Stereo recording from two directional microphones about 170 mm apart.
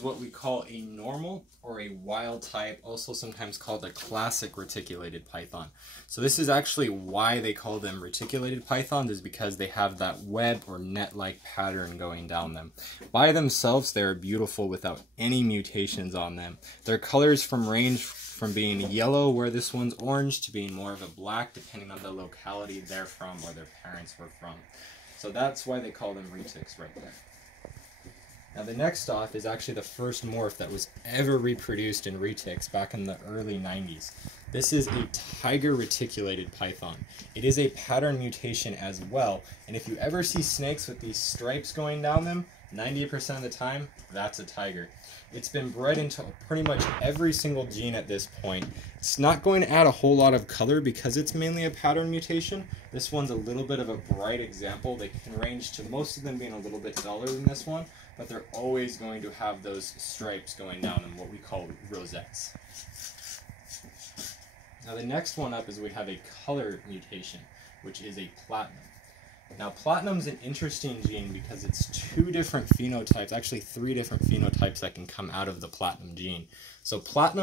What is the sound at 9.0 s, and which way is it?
Speech, 25° left (ahead or behind).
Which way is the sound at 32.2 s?
40° left (ahead or behind).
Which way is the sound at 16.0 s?
20° left (ahead or behind).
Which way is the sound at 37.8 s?
15° left (ahead or behind).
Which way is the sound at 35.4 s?
35° left (ahead or behind).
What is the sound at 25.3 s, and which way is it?
Speech, 15° left (ahead or behind).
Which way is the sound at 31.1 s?
75° left (ahead or behind).